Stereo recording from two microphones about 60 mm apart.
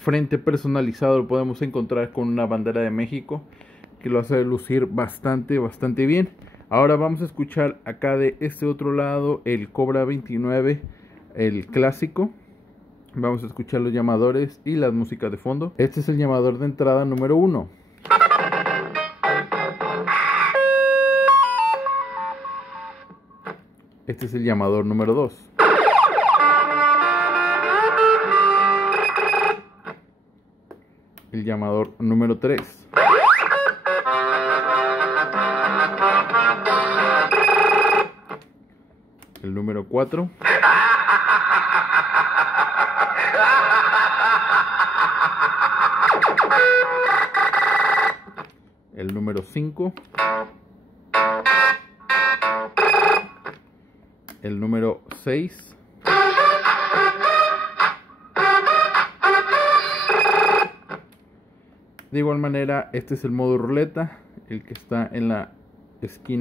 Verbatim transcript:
frente personalizado lo podemos encontrar con una bandera de México, que lo hace lucir bastante, bastante bien. Ahora vamos a escuchar acá de este otro lado el Cobra veintinueve, el clásico. Vamos a escuchar los llamadores y las músicas de fondo. Este es el llamador de entrada número uno. Este es el llamador número dos. El llamador número tres. El número cuatro. El número cinco. El número seis. De igual manera, este es el modo ruleta, el que está en la esquina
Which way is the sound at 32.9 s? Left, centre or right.
Right.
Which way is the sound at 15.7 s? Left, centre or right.
Left.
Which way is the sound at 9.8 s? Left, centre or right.
Left.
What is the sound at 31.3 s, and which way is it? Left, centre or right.
Speech, left.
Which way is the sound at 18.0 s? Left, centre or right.
Right.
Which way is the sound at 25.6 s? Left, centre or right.
Right.